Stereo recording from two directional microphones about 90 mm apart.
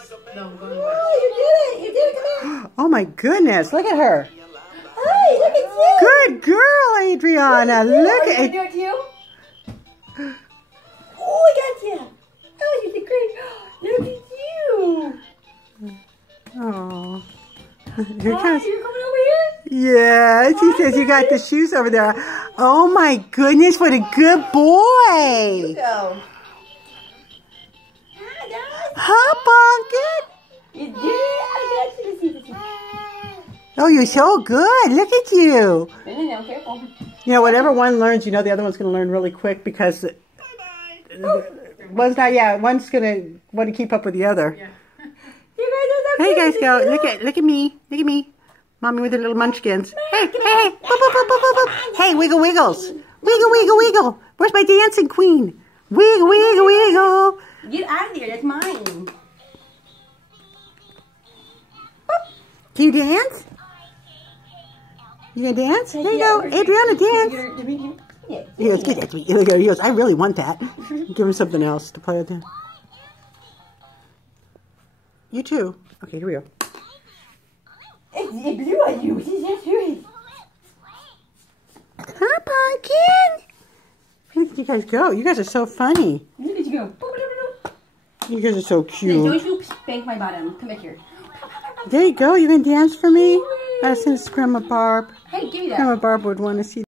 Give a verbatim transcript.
No, I'm going away. Oh, you did it! You did it! Come here! Oh my goodness! Look at her! Hey, look at you! Good girl, Adriana! Look, look at it! Do it to you? Oh, I got you! Oh, you did great! Look at you! Oh. Here Hi, comes. You're coming over here? Yeah, she oh, says you got the shoes over there. Oh my goodness, what a good boy! You go. Huh, Pumpkin? You did it? Oh, you're so good. Look at you. No, no, no, careful. You know, whatever one learns, you know the other one's going to learn really quick because oh. one's not, yeah, one's going to want to keep up with the other. Yeah. You guys are so hey, guys, go. Look at, look at me. Look at me. Mommy with her little munchkins. Hey, hey, hey. Boop, boop, boop, boop, boop. Hey, wiggle, wiggles. Wiggle, wiggle, wiggle. Where's my dancing queen? Wiggle, wiggle, wiggle. Get out of there. That's mine. Can you dance? You gonna dance? There you go. Adriana, dance. Yeah, it's good. That's me. He goes, I really want that. Give him something else to play with him. You too. Okay, here we go. It blew on you. That's right. Huh, Pumpkin? Where did you guys go? You guys are so funny. Where did you go? You guys are so cute. Don't you spank my bottom. Come back here. There you go. You gonna dance for me? I sent Grandma Barb. Hey, give me that. Grandma Barb would want to see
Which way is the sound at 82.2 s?
20° left (ahead or behind).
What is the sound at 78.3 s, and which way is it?
A woman's voice, 25° left (ahead or behind).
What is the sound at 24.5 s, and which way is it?
A child's voice, 65° left (ahead or behind).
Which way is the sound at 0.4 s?
35° left (ahead or behind).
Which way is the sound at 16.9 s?
20° left (ahead or behind).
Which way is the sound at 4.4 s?
40° right (ahead or behind).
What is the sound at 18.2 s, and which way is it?
A woman's voice, 30° left (ahead or behind).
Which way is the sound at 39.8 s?
25° left (ahead or behind).